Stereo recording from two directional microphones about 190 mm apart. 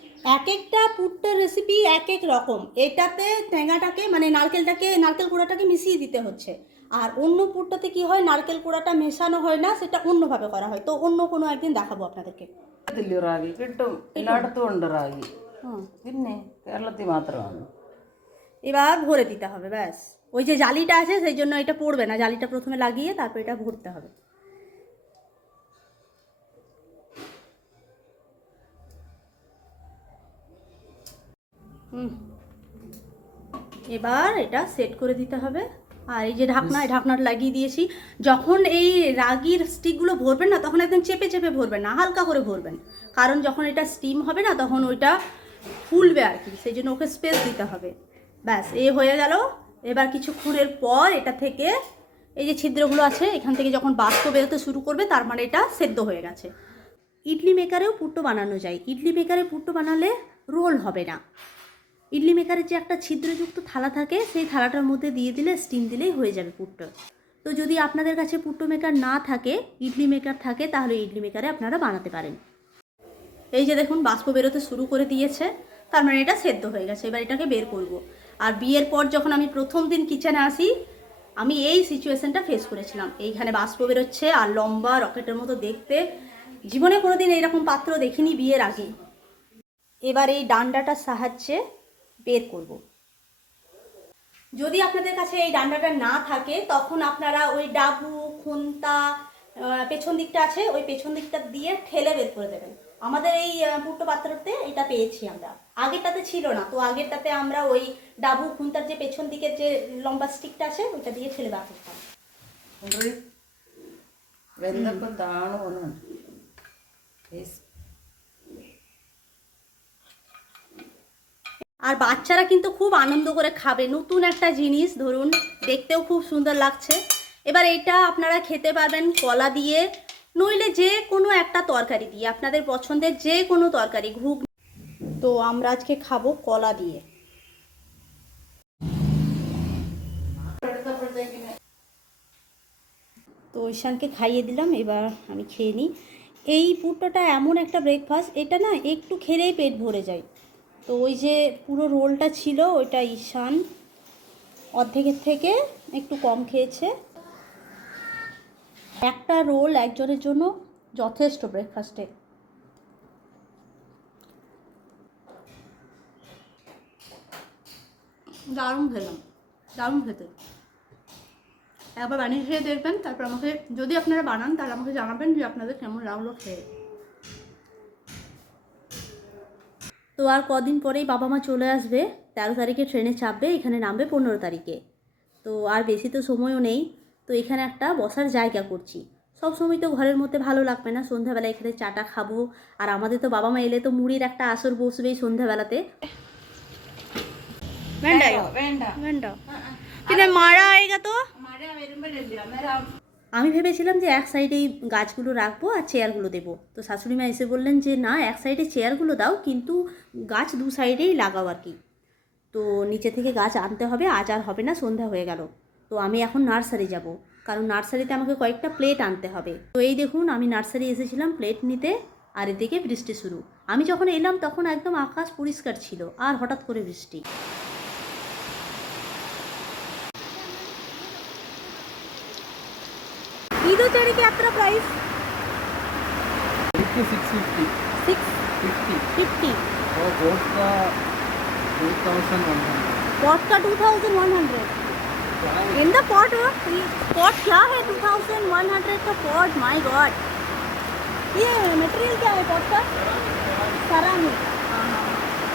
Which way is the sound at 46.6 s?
5° right (ahead or behind).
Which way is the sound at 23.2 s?
10° right (ahead or behind).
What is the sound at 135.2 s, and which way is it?
A woman's voice, 20° left (ahead or behind).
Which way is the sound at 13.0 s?
10° left (ahead or behind).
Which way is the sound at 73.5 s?
Centre (ahead or behind).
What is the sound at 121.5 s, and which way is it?
Speech, centre (ahead or behind).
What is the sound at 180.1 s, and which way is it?
A woman's voice, 10° right (ahead or behind).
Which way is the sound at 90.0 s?
5° right (ahead or behind).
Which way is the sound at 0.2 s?
25° right (ahead or behind).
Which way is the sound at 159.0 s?
35° right (ahead or behind).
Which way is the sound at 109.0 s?
5° right (ahead or behind).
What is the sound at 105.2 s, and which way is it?
A woman's voice, 10° right (ahead or behind).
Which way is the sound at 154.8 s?
40° right (ahead or behind).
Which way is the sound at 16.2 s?
10° left (ahead or behind).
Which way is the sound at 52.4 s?
Centre (ahead or behind).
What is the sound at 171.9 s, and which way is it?
A woman's voice, centre (ahead or behind).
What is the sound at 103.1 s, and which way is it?
Speech, 5° right (ahead or behind).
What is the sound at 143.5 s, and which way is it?
Speech, 40° right (ahead or behind).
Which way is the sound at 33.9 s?
Centre (ahead or behind).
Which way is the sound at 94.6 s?
10° right (ahead or behind).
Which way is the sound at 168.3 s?
Centre (ahead or behind).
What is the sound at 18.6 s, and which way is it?
A woman's voice, 10° right (ahead or behind).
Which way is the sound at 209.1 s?
10° right (ahead or behind).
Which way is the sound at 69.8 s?
5° right (ahead or behind).